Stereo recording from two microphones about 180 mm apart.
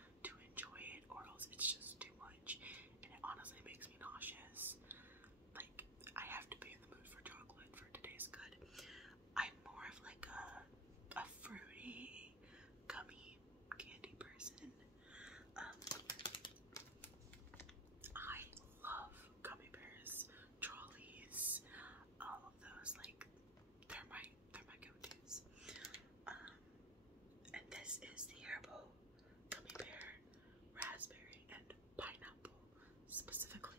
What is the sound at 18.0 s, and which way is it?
Whispering, 10° right (ahead or behind).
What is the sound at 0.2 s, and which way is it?
Whispering, 10° right (ahead or behind).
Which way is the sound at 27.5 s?
5° right (ahead or behind).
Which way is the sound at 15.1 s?
5° right (ahead or behind).